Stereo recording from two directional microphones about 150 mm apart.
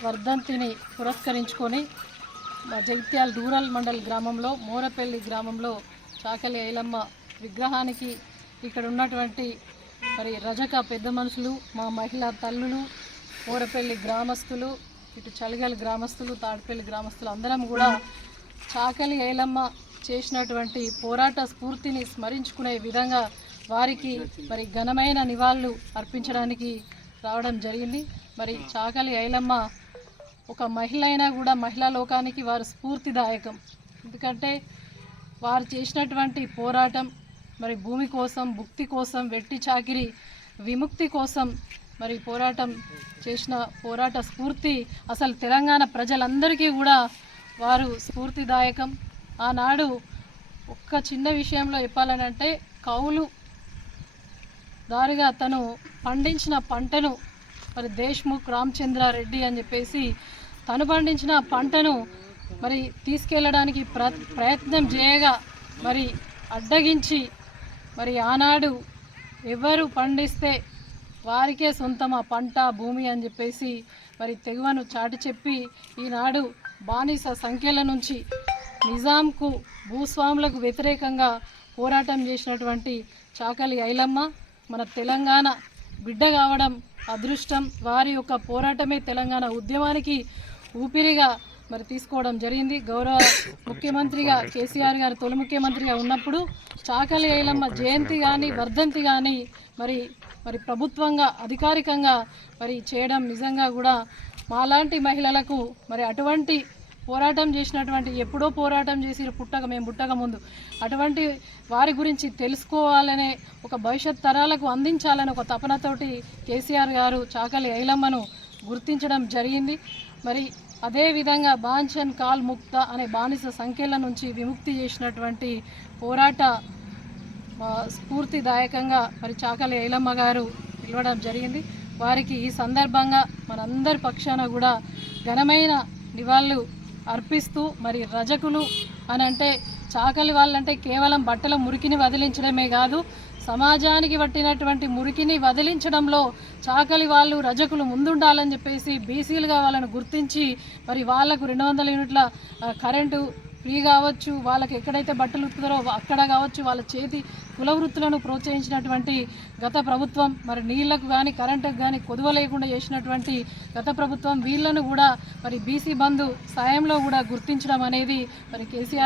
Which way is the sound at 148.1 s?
40° right (ahead or behind).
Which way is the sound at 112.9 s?
35° right (ahead or behind).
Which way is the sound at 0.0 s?
35° right (ahead or behind).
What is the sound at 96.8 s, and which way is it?
A woman's voice, 40° right (ahead or behind).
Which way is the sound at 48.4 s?
35° right (ahead or behind).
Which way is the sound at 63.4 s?
35° right (ahead or behind).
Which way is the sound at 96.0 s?
15° right (ahead or behind).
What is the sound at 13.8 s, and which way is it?
Speech, 35° right (ahead or behind).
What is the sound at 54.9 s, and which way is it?
A woman's voice, 35° right (ahead or behind).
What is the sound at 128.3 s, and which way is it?
A woman's voice, 40° right (ahead or behind).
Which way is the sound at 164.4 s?
35° right (ahead or behind).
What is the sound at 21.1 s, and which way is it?
Speech, 35° right (ahead or behind).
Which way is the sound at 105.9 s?
35° right (ahead or behind).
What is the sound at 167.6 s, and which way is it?
A woman's voice, 35° right (ahead or behind).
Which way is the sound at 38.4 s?
35° right (ahead or behind).